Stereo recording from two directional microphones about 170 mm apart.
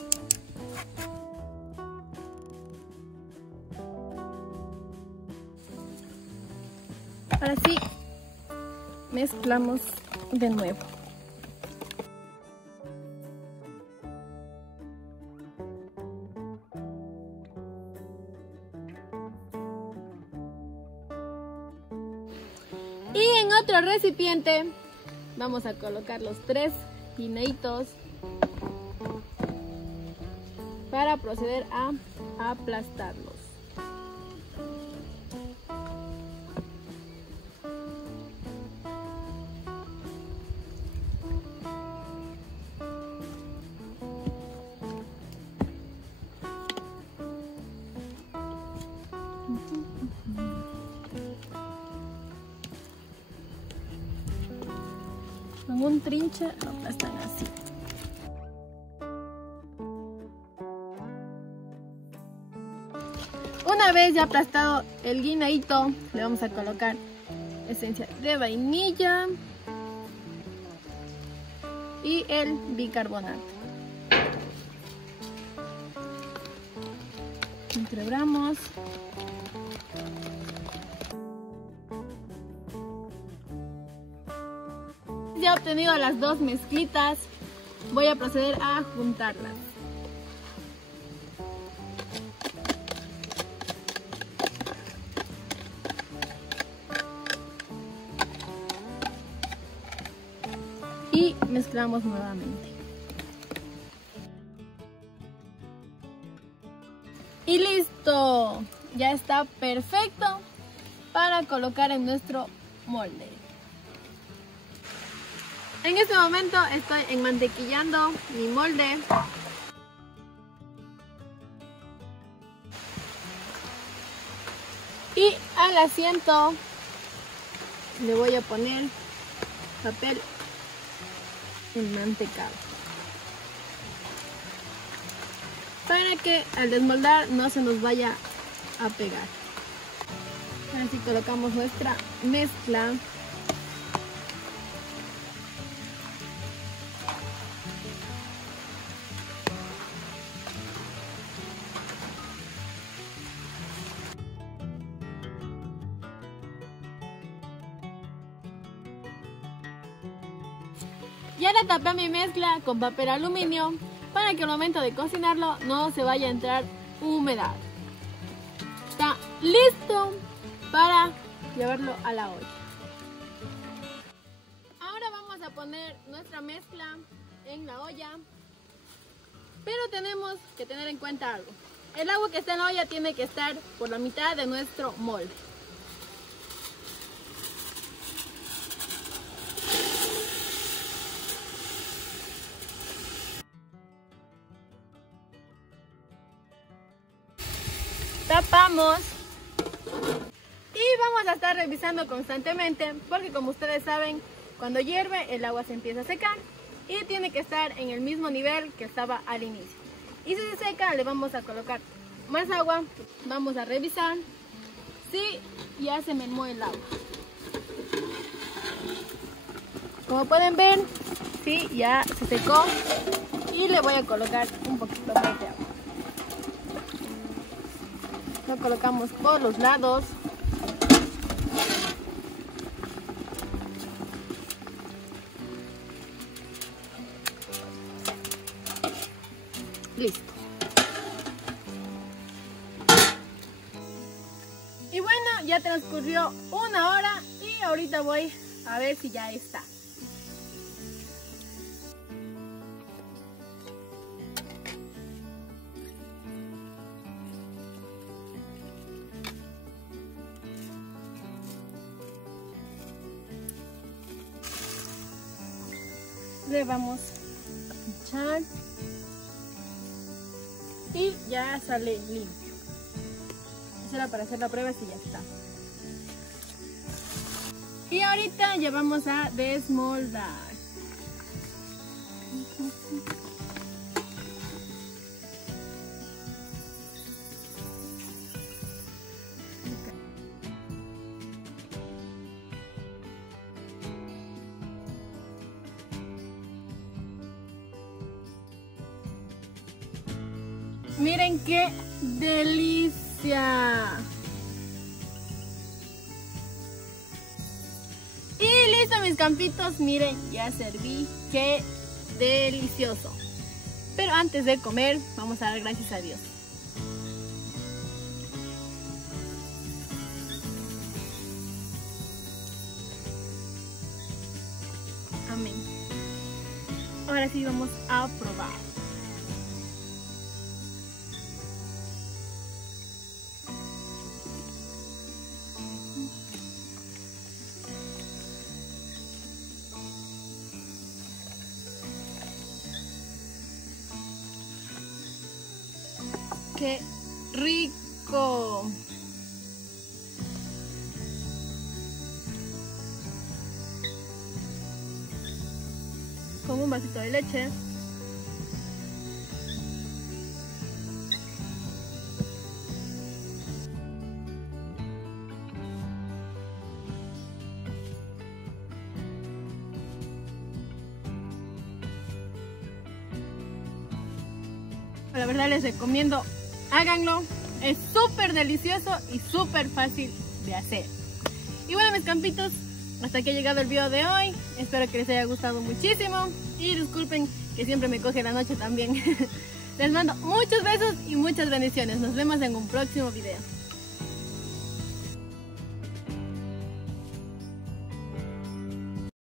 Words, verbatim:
Ahora sí, mezclamos de nuevo. Y en otro recipiente vamos a colocar los tres guineitos para proceder a aplastarlos. Con un trinche lo aplastan así. Una vez ya aplastado el guineíto, le vamos a colocar esencia de vainilla y el bicarbonato. Entrebramos. Ya he obtenido las dos mezclitas, voy a proceder a juntarlas. Y mezclamos nuevamente. Y listo, ya está perfecto para colocar en nuestro molde. En este momento estoy enmantequillando mi molde. Y al asiento le voy a poner papel enmantecado para que al desmoldar no se nos vaya a pegar. Así colocamos nuestra mezcla. Y ahora tapé mi mezcla con papel aluminio para que al momento de cocinarlo no se vaya a entrar humedad. Está listo para llevarlo a la olla. Ahora vamos a poner nuestra mezcla en la olla, pero tenemos que tener en cuenta algo. El agua que está en la olla tiene que estar por la mitad de nuestro molde. Tapamos y vamos a estar revisando constantemente porque, como ustedes saben, cuando hierve el agua se empieza a secar y tiene que estar en el mismo nivel que estaba al inicio. Y si se seca le vamos a colocar más agua. Vamos a revisar si ya se menguó el agua. Como pueden ver, sí, ya se secó. Y le voy a colocar un poquito más de agua. Lo colocamos por los lados. Listo. Y bueno, ya transcurrió una hora y ahorita voy a ver si ya está. Le vamos a echar y ya sale limpio. Eso era para hacer la prueba si ya está. Y ahorita ya vamos a desmoldar. Miren qué delicia. Y listo mis campitos, miren, ya serví, qué delicioso. Pero antes de comer, vamos a dar gracias a Dios. Amén. Ahora sí vamos a probar. ¡Qué rico! Con un vasito de leche. La verdad les recomiendo. Háganlo, es súper delicioso y súper fácil de hacer. Y bueno mis campitos, hasta aquí ha llegado el video de hoy. Espero que les haya gustado muchísimo. Y disculpen que siempre me coge la noche también. Les mando muchos besos y muchas bendiciones. Nos vemos en un próximo video.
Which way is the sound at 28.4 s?
5° left (ahead or behind).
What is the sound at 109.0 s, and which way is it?
Speech, centre (ahead or behind).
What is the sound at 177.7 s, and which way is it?
Speech, centre (ahead or behind).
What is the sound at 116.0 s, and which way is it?
Speech, centre (ahead or behind).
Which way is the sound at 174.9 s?
Centre (ahead or behind).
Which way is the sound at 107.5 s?
Centre (ahead or behind).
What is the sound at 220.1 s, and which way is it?
Speech, 20° left (ahead or behind).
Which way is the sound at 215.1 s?
Centre (ahead or behind).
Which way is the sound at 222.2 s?
15° left (ahead or behind).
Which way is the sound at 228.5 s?
30° left (ahead or behind).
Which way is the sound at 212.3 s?
5° left (ahead or behind).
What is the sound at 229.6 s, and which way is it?
Speech, 35° left (ahead or behind).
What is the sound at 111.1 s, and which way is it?
Speech, centre (ahead or behind).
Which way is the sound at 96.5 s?
5° left (ahead or behind).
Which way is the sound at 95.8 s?
5° left (ahead or behind).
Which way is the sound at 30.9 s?
5° left (ahead or behind).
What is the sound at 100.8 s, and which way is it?
Music, centre (ahead or behind).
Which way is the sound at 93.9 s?
5° left (ahead or behind).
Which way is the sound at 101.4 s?
Centre (ahead or behind).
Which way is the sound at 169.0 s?
Centre (ahead or behind).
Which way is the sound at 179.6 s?
Centre (ahead or behind).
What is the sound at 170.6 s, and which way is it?
Speech, centre (ahead or behind).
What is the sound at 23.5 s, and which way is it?
A woman's voice, 5° left (ahead or behind).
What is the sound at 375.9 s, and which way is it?
Speech, 10° left (ahead or behind).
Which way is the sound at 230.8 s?
15° left (ahead or behind).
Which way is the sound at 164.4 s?
Centre (ahead or behind).